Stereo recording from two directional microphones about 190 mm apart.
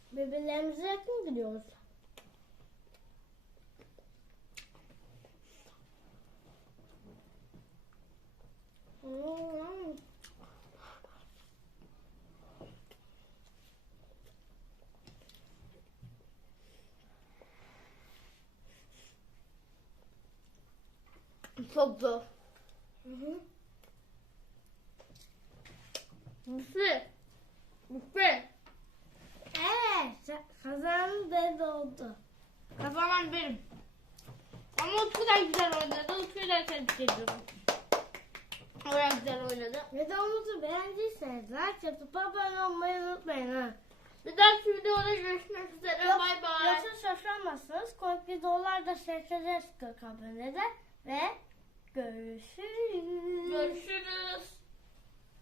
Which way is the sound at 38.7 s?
Centre (ahead or behind).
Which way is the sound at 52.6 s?
5° right (ahead or behind).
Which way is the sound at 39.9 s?
10° right (ahead or behind).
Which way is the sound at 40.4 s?
25° right (ahead or behind).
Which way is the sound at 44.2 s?
5° left (ahead or behind).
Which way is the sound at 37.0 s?
25° right (ahead or behind).